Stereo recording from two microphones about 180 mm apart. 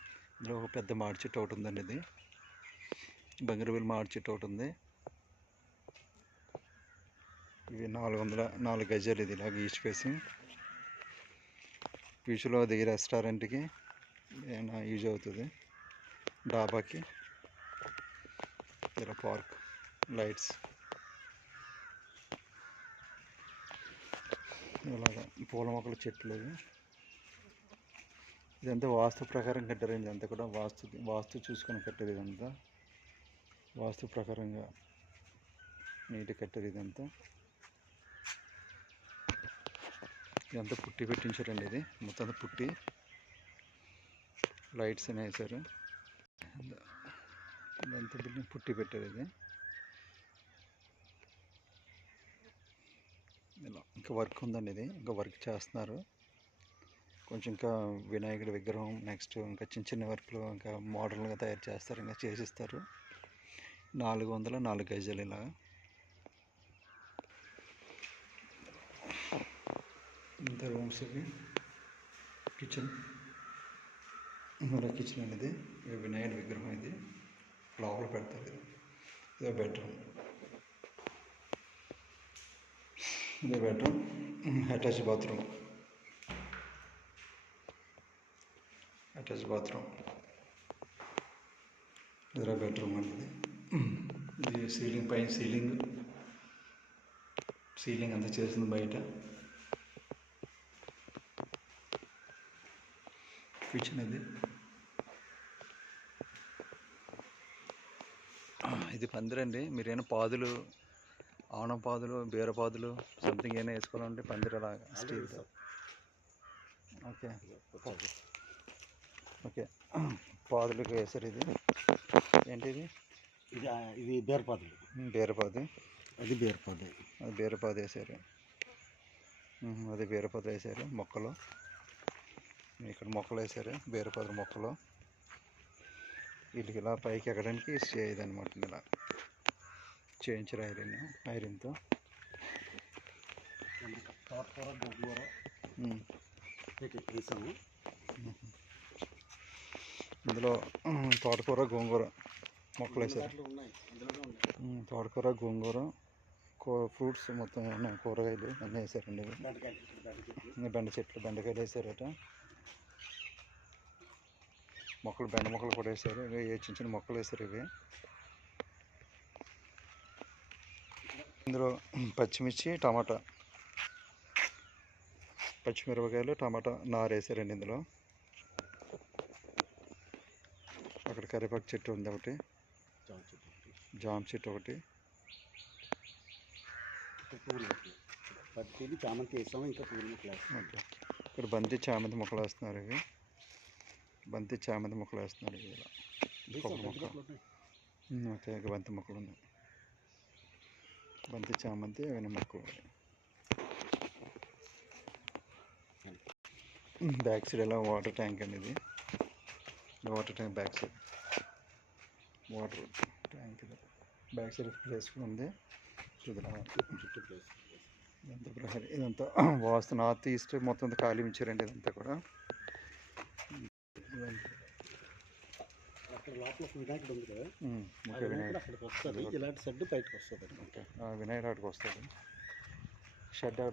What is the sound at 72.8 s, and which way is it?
A man's voice, 5° right (ahead or behind).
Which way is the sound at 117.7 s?
30° left (ahead or behind).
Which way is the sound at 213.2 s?
25° left (ahead or behind).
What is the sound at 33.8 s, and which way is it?
Speech, 35° right (ahead or behind).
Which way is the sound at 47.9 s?
25° right (ahead or behind).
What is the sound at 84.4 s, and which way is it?
A man's voice, centre (ahead or behind).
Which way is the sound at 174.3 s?
10° right (ahead or behind).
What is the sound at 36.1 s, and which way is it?
Speech, 15° right (ahead or behind).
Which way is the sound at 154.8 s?
15° right (ahead or behind).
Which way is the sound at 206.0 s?
35° left (ahead or behind).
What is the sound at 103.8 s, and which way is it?
Speech, 5° right (ahead or behind).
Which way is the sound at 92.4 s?
Centre (ahead or behind).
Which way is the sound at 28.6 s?
15° right (ahead or behind).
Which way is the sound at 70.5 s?
15° right (ahead or behind).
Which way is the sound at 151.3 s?
5° right (ahead or behind).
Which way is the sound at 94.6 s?
Centre (ahead or behind).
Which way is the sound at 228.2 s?
10° right (ahead or behind).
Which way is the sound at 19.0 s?
5° right (ahead or behind).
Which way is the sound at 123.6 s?
35° left (ahead or behind).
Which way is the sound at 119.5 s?
10° right (ahead or behind).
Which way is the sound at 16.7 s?
Centre (ahead or behind).